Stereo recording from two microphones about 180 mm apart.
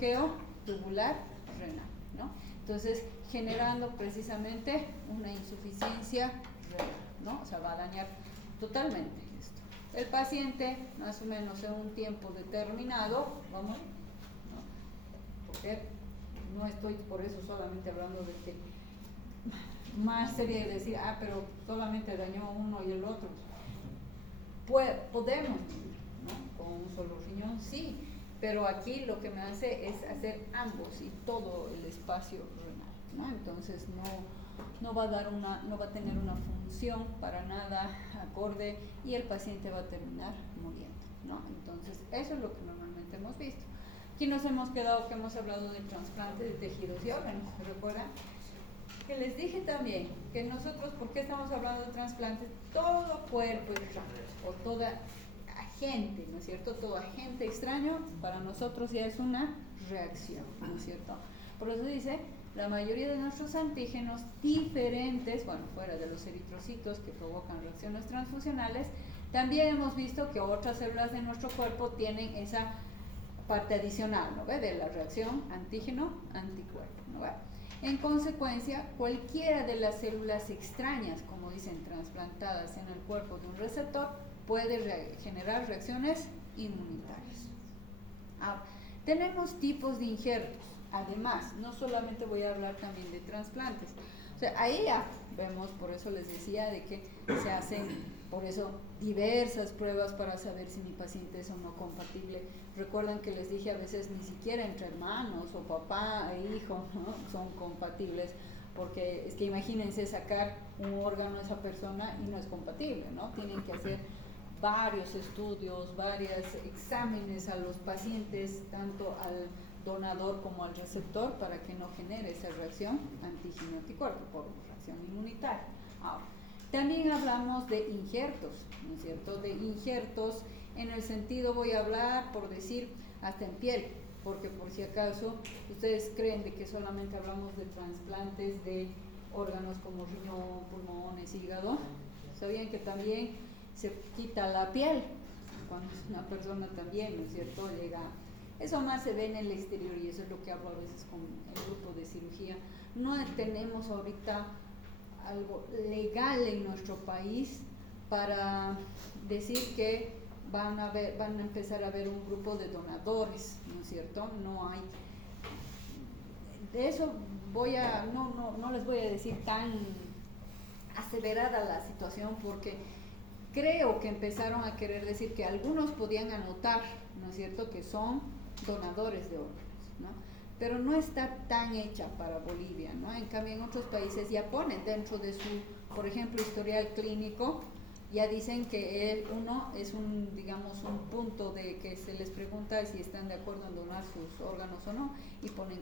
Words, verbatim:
isquio tubular renal, ¿no? Entonces, generando precisamente una insuficiencia renal, ¿no? O sea, va a dañar totalmente esto. El paciente, más o menos en un tiempo determinado, vamos, ¿no? Porque no estoy por eso solamente hablando de que más sería decir, ah, pero solamente dañó uno y el otro. Pues, podemos, ¿no? Con un solo riñón, sí, pero aquí lo que me hace es hacer ambos y todo el espacio renal, ¿no? Entonces no, no va a dar una, no va a tener una función para nada acorde y el paciente va a terminar muriendo, ¿no? Entonces eso es lo que normalmente hemos visto. Aquí nos hemos quedado que hemos hablado de trasplante de tejidos y órganos, ¿se recuerdan? Que les dije también que nosotros, ¿por qué estamos hablando de trasplantes? Todo cuerpo extraño o toda agente, ¿no es cierto? Todo agente extraño para nosotros ya es una reacción, ¿no es cierto? Por eso dice, la mayoría de nuestros antígenos diferentes, bueno, fuera de los eritrocitos que provocan reacciones transfusionales, también hemos visto que otras células de nuestro cuerpo tienen esa parte adicional, ¿no ve? De la reacción antígeno-anticuerpo, ¿no ve? En consecuencia, cualquiera de las células extrañas, como dicen, trasplantadas en el cuerpo de un receptor, puede re- generar reacciones inmunitarias. Ahora, tenemos tipos de injertos. Además, no solamente voy a hablar también de trasplantes. O sea, ahí ya vemos, por eso les decía, de que se hacen, por eso, diversas pruebas para saber si mi paciente es o no compatible. Recuerdan que les dije a veces ni siquiera entre hermanos o papá e hijo, ¿no? Son compatibles, porque es que imagínense sacar un órgano a esa persona y no es compatible, ¿no? Tienen que hacer varios estudios, varios exámenes a los pacientes, tanto al donador como al receptor, para que no genere esa reacción antígeno-anticuerpo por reacción inmunitaria. Ahora, también hablamos de injertos, ¿no es cierto? De injertos en el sentido, voy a hablar por decir, hasta en piel, porque por si acaso ustedes creen de que solamente hablamos de trasplantes de órganos como riñón, pulmones, hígado. ¿Sabían que también se quita la piel cuando una persona también, ¿no es cierto?, llega? Eso más se ve en el exterior y eso es lo que hablo a veces con el grupo de cirugía. No tenemos ahorita algo legal en nuestro país para decir que van a ver, van a empezar a haber un grupo de donadores, ¿no es cierto? No hay. De eso voy a, no, no, no les voy a decir tan aseverada la situación, porque creo que empezaron a querer decir que algunos podían anotar, ¿no es cierto?, que son donadores de órganos, ¿no? Pero no está tan hecha para Bolivia, ¿no? En cambio, en otros países ya ponen dentro de su, por ejemplo, historial clínico, ya dicen que él, uno es un, digamos, un punto de que se les pregunta si están de acuerdo en donar sus órganos o no, y ponen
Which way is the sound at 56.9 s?
50° left (ahead or behind).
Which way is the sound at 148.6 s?
45° left (ahead or behind).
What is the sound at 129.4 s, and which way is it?
A woman's voice, 50° left (ahead or behind).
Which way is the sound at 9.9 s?
50° left (ahead or behind).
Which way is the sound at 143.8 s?
45° left (ahead or behind).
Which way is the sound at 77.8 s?
45° left (ahead or behind).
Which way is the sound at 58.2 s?
35° left (ahead or behind).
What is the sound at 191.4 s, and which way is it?
A woman's voice, 50° left (ahead or behind).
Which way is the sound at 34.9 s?
45° left (ahead or behind).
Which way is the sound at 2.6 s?
50° left (ahead or behind).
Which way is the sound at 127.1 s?
45° left (ahead or behind).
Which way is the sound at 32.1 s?
35° left (ahead or behind).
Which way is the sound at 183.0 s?
50° left (ahead or behind).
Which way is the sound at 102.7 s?
45° left (ahead or behind).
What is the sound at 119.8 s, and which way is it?
A man's voice, 45° left (ahead or behind).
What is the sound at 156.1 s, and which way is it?
A woman's voice, 45° left (ahead or behind).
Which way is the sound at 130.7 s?
50° left (ahead or behind).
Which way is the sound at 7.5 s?
50° left (ahead or behind).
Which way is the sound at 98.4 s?
45° left (ahead or behind).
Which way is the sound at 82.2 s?
45° left (ahead or behind).